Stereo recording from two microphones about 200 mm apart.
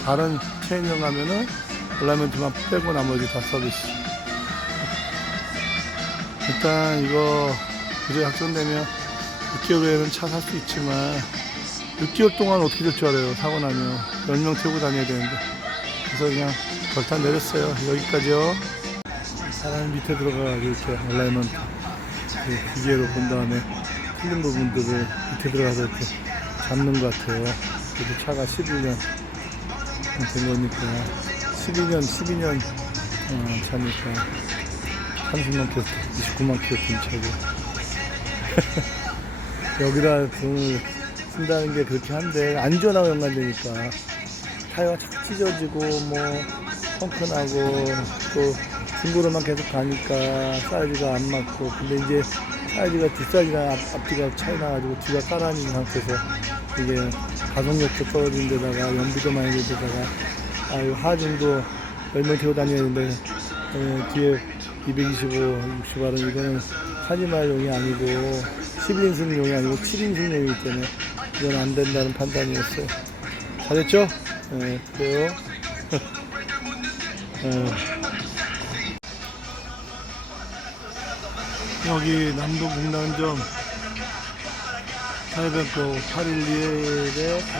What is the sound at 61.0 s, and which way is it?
Speech, 10° left (ahead or behind).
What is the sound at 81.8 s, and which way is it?
Speech, centre (ahead or behind).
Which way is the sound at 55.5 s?
15° right (ahead or behind).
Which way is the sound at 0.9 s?
10° left (ahead or behind).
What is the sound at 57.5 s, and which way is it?
Speech, 10° right (ahead or behind).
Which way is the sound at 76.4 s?
10° right (ahead or behind).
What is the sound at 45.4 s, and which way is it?
Speech, 10° right (ahead or behind).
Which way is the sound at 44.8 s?
10° left (ahead or behind).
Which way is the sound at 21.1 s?
10° right (ahead or behind).